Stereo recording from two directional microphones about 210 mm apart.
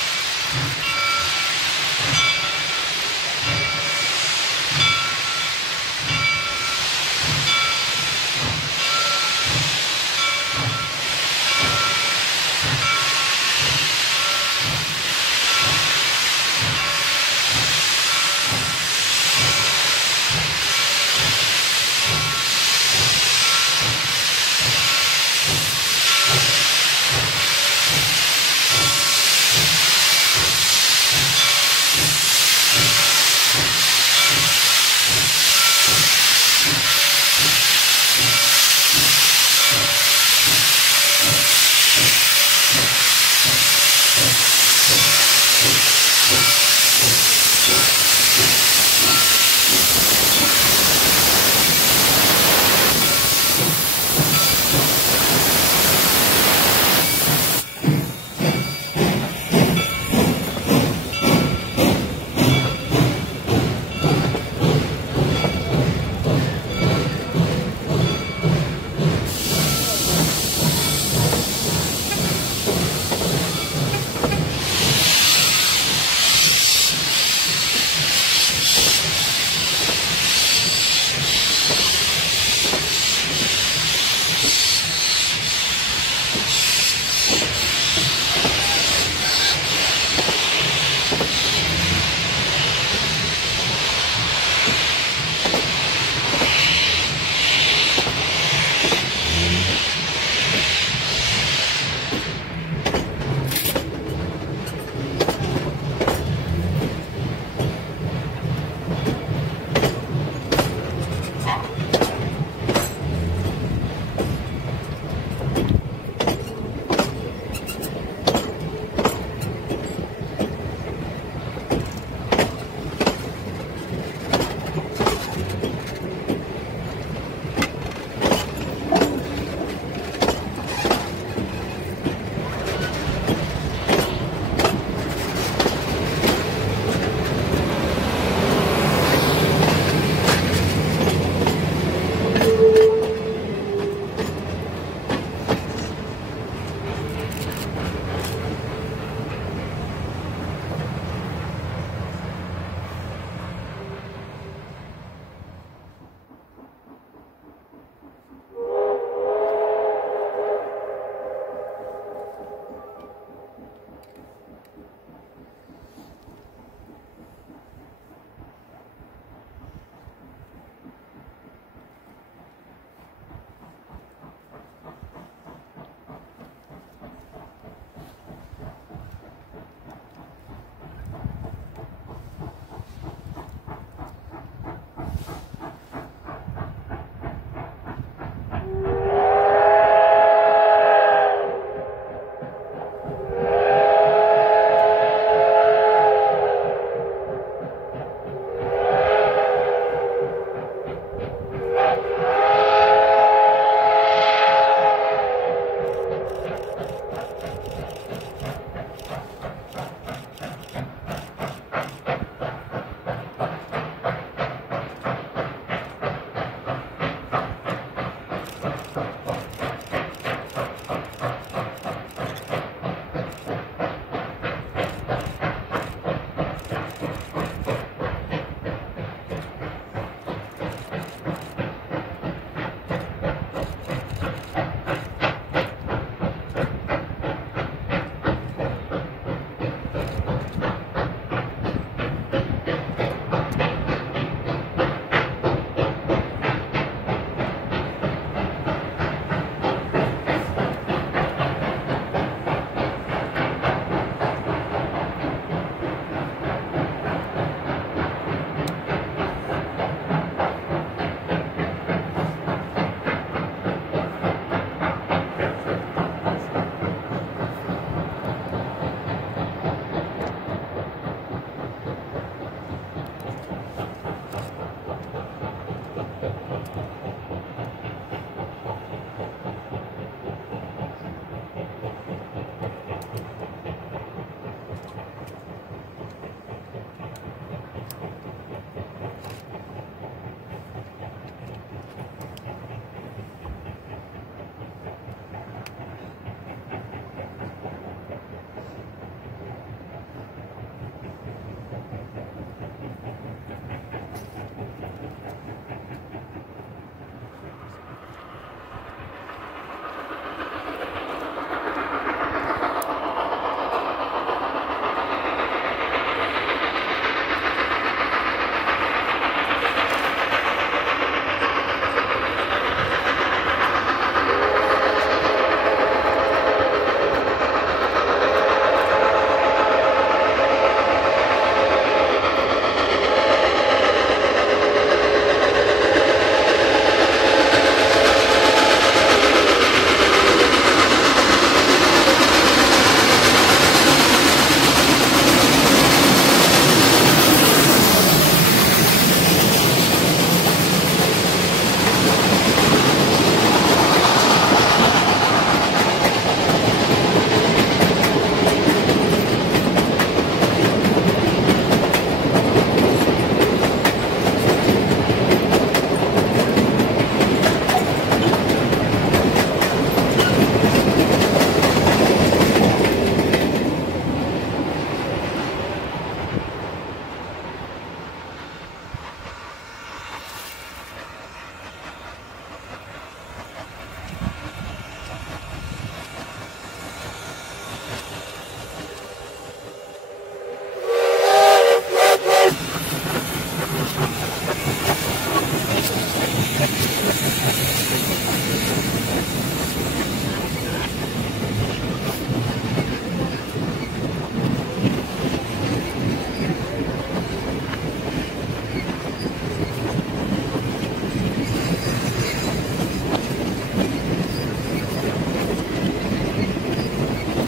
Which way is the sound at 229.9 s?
Centre (ahead or behind).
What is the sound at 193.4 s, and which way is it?
Vehicle, 10° left (ahead or behind).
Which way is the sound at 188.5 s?
10° left (ahead or behind).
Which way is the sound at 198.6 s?
10° left (ahead or behind).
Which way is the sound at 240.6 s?
Centre (ahead or behind).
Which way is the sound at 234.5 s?
Centre (ahead or behind).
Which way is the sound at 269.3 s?
25° right (ahead or behind).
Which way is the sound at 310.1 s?
Centre (ahead or behind).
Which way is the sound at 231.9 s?
Centre (ahead or behind).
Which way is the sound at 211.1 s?
Centre (ahead or behind).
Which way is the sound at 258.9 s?
5° right (ahead or behind).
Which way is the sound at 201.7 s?
5° left (ahead or behind).